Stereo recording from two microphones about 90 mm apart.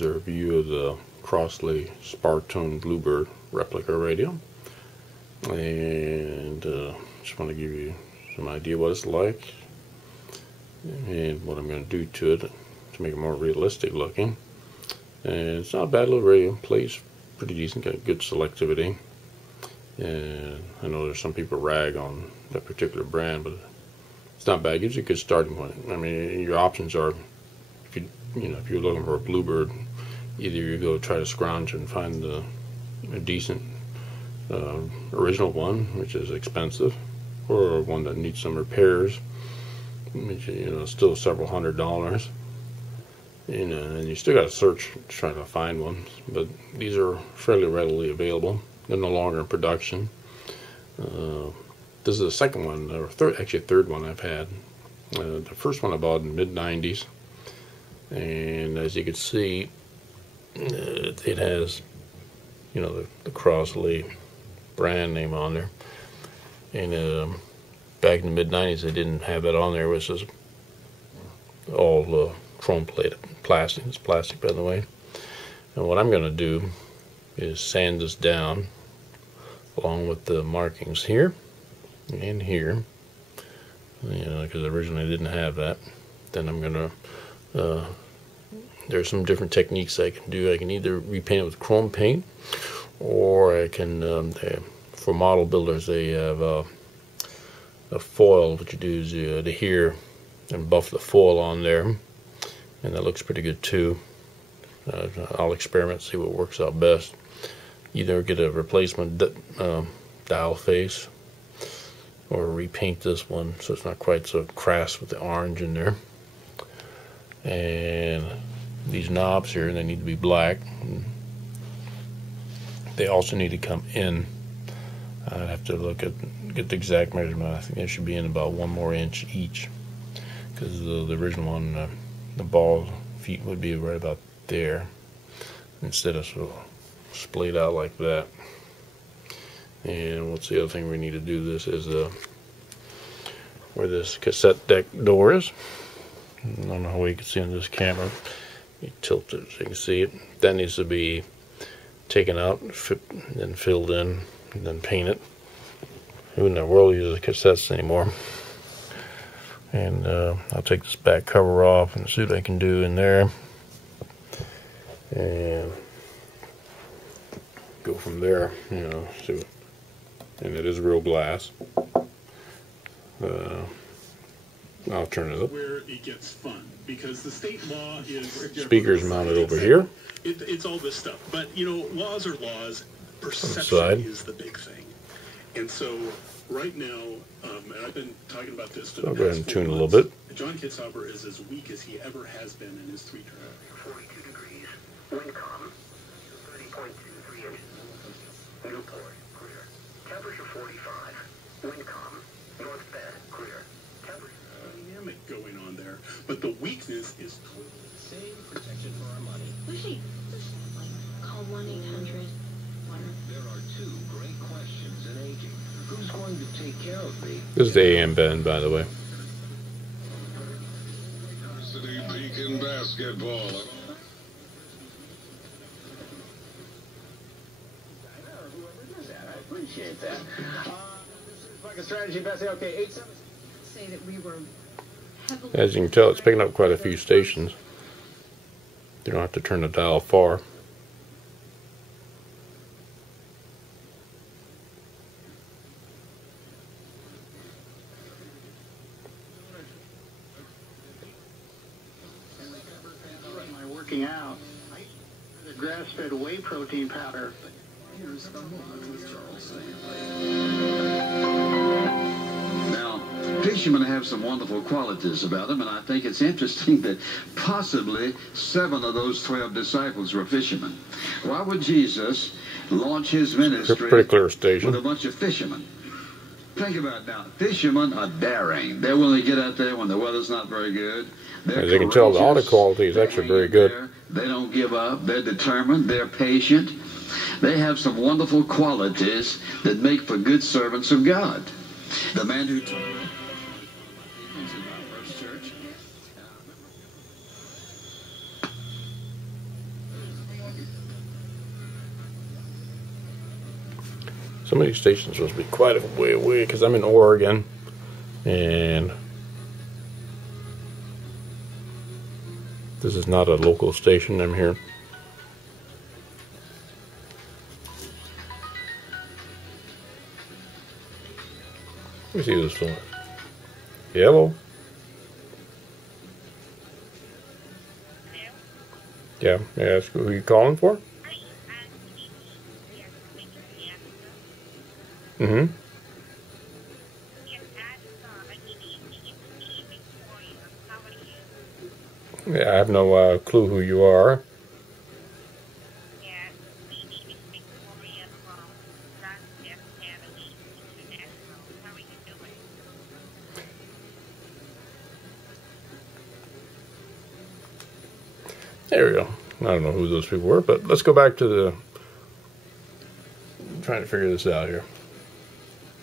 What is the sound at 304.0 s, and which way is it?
Speech, 20° right (ahead or behind).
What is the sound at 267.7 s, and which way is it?
A man's voice, 20° left (ahead or behind).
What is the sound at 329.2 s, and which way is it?
Speech, 15° right (ahead or behind).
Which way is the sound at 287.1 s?
15° left (ahead or behind).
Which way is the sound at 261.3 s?
30° left (ahead or behind).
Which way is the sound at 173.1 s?
5° right (ahead or behind).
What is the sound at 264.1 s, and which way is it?
Speech, 25° left (ahead or behind).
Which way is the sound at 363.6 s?
Centre (ahead or behind).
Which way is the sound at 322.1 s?
15° right (ahead or behind).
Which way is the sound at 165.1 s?
35° left (ahead or behind).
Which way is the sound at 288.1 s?
15° left (ahead or behind).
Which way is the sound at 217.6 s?
15° right (ahead or behind).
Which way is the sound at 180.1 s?
10° left (ahead or behind).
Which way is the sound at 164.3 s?
30° left (ahead or behind).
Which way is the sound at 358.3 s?
10° right (ahead or behind).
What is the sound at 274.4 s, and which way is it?
Speech, 15° right (ahead or behind).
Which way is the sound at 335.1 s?
15° right (ahead or behind).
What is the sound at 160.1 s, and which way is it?
Speech, 20° left (ahead or behind).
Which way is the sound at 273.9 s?
15° right (ahead or behind).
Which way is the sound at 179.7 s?
20° right (ahead or behind).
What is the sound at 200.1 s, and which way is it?
Speech, 15° left (ahead or behind).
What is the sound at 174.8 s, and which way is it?
Speech, centre (ahead or behind).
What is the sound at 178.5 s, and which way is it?
Speech, 5° right (ahead or behind).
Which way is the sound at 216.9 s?
5° left (ahead or behind).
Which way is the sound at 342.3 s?
20° right (ahead or behind).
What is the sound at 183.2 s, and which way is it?
Speech, 5° left (ahead or behind).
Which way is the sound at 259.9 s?
10° left (ahead or behind).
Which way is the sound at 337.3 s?
5° right (ahead or behind).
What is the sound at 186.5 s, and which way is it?
Speech, 30° left (ahead or behind).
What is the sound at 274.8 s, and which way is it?
A man's voice, 15° left (ahead or behind).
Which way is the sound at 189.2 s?
15° right (ahead or behind).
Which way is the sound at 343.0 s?
15° right (ahead or behind).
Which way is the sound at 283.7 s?
25° left (ahead or behind).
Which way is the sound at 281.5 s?
15° right (ahead or behind).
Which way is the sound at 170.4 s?
Centre (ahead or behind).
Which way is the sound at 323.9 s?
15° right (ahead or behind).